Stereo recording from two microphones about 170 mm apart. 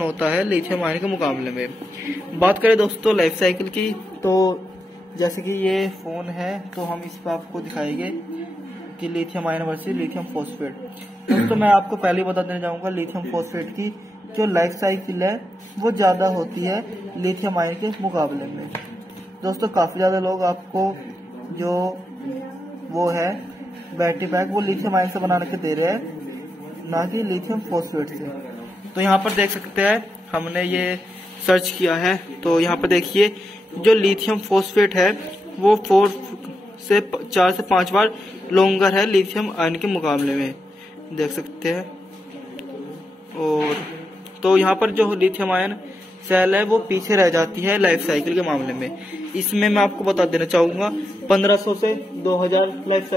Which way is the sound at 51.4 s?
20° left (ahead or behind).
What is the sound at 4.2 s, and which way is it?
Mantra, 20° left (ahead or behind).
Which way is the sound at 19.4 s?
20° right (ahead or behind).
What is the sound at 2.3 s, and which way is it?
Speech, 10° right (ahead or behind).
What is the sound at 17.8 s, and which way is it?
A man's voice, 20° right (ahead or behind).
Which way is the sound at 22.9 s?
20° right (ahead or behind).